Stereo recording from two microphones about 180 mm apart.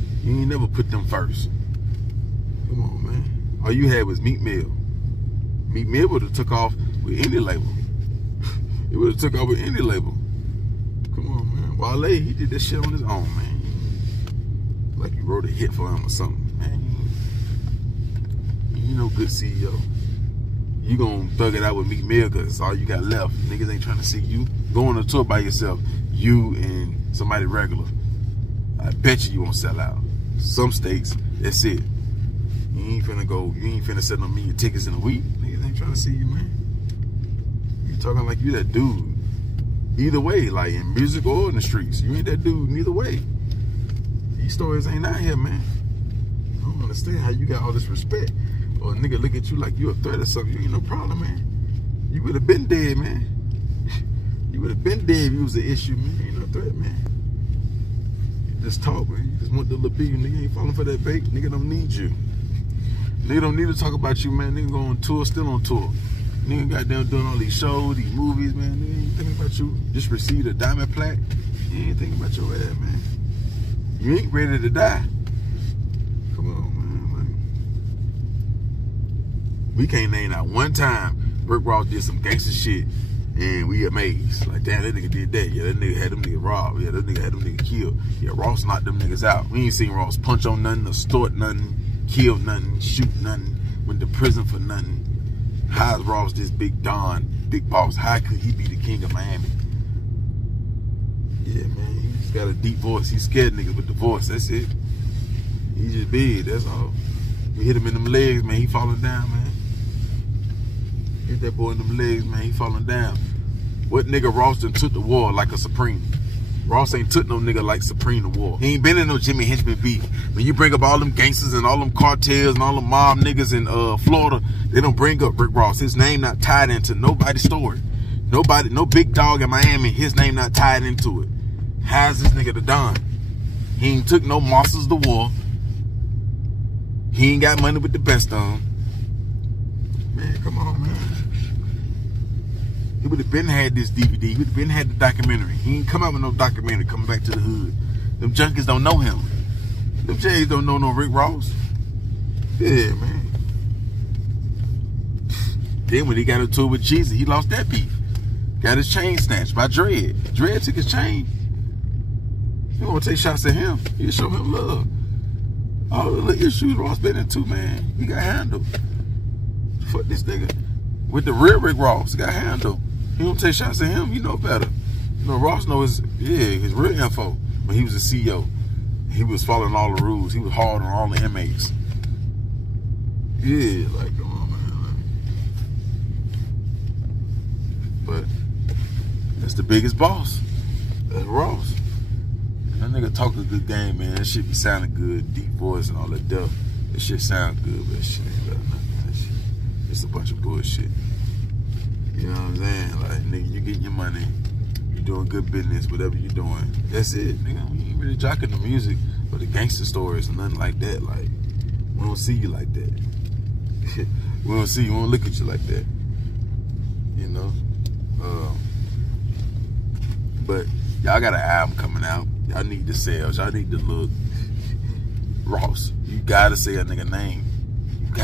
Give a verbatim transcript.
You ain't never put them first. Come on, man. All you had was Meek Mill. Meek Mill would have took off with any label. It would have took off with any label. Come on, man. Wale, he did that shit on his own, man. Like you wrote a hit for him or something, man. You know, good C E O. You gonna thug it out with Meek Mill because it's all you got left. Niggas ain't trying to see you go on a tour by yourself. You and somebody regular. I bet you you won't sell out. Some states, that's it. You ain't finna go, you ain't finna sell no million tickets in a week. Niggas ain't trying to see you, man. You talking like you that dude. Either way, like in music or in the streets. You ain't that dude neither way. These stories ain't out here, man. I don't understand how you got all this respect. Or a nigga look at you like you a threat or something. You ain't no problem, man. You would have been dead, man. You would have been dead if you was an issue, man. You ain't no threat, man. You just talk, man. You just want the little B. Nigga ain't falling for that bait. Nigga don't need you. Nigga don't need to talk about you, man. Nigga go on tour, still on tour. Nigga goddamn doing all these shows, these movies, man. Nigga ain't thinking about you. Just received a diamond plaque. You ain't thinking about your ass, man. You ain't ready to die. Come on, man. We can't name that one time Rick Ross did some gangster shit and we amazed. Like, damn, that nigga did that. Yeah, that nigga had them niggas robbed. Yeah, that nigga had them niggas killed. Yeah, Ross knocked them niggas out. We ain't seen Ross punch on nothing, or stort nothing, kill nothing, shoot nothing, went to prison for nothing. How is Ross this big Don, big boss? How could he be the king of Miami? Yeah, man, he just got a deep voice. He's scared niggas with the voice. That's it. He just big, that's all. We hit him in them legs, man. He falling down, man. Hit that boy in them legs, man. He falling down. What nigga Ross done took the war like a Supreme? Ross ain't took no nigga like Supreme the war. He ain't been in no Jimmy Henchman beef. When you bring up all them gangsters and all them cartels and all them mob niggas in uh, Florida, they don't bring up Rick Ross. His name not tied into nobody's story. Nobody, no big dog in Miami, his name not tied into it. How's this nigga the Don? He ain't took no monsters to war. He ain't got money with the best on. Man, come on, man. He would have been had this D V D. He would have been had the documentary. He ain't come out with no documentary coming back to the hood. Them junkies don't know him. Them Jays don't know no Rick Ross. Yeah, man. Then when he got into it with Jesus, he lost that beef. Got his chain snatched by Dredd. Dredd took his chain. He won't take shots at him. He'll show him love. All the little issues Ross been into, man, he got handled. Fuck this nigga. With the real Rick Ross, he got handled. He don't take shots at him. He know better. You know, Ross knows his, yeah, his real info. When he was a C E O, he was following all the rules. He was hard on all the inmates. Yeah, like, come on, man. But that's the biggest boss. That's Ross. That nigga talk a good game, man. That shit be sounding good. Deep voice and all that stuff. That shit sound good, but that shit ain't got nothing. That shit, it's a bunch of bullshit. You know what I'm saying? Like, nigga, you getting your money. You doing good business, whatever you doing. That's it, nigga. We ain't really jocking the music or the gangster stories or nothing like that. Like, we don't see you like that. We don't see you. We don't look at you like that. You know? Um, but y'all got an album coming out. Y'all need the sales. Y'all need the look. Ross, you gotta say a nigga name.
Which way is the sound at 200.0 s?
10° left (ahead or behind).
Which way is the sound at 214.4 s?
5° left (ahead or behind).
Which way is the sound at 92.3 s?
10° left (ahead or behind).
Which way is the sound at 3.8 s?
10° left (ahead or behind).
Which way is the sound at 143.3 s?
10° left (ahead or behind).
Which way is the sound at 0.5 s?
10° left (ahead or behind).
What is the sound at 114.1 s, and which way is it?
Speech, 10° left (ahead or behind).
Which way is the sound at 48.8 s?
10° left (ahead or behind).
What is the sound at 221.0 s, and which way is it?
Speech, 5° left (ahead or behind).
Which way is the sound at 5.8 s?
10° left (ahead or behind).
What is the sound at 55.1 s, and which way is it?
Speech, 15° left (ahead or behind).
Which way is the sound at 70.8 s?
5° left (ahead or behind).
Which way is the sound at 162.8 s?
10° left (ahead or behind).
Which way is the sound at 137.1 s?
10° left (ahead or behind).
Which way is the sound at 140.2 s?
15° left (ahead or behind).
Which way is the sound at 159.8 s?
5° left (ahead or behind).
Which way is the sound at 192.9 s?
Centre (ahead or behind).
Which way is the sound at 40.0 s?
10° left (ahead or behind).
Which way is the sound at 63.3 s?
10° left (ahead or behind).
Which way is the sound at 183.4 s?
15° left (ahead or behind).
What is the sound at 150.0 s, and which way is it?
Speech, 10° left (ahead or behind).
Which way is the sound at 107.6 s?
10° left (ahead or behind).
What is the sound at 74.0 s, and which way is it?
Speech, 10° left (ahead or behind).